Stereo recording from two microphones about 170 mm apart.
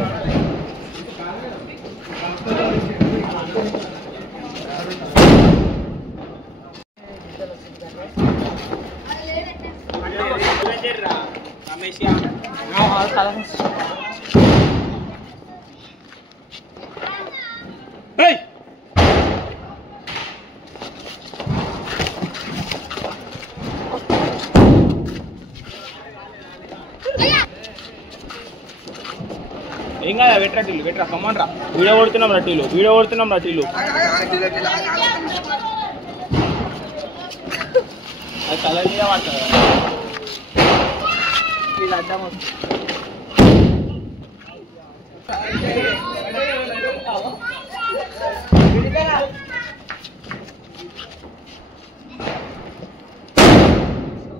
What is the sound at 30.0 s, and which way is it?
Speech, 30° right (ahead or behind).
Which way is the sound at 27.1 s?
55° left (ahead or behind).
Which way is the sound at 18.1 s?
65° left (ahead or behind).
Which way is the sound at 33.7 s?
25° left (ahead or behind).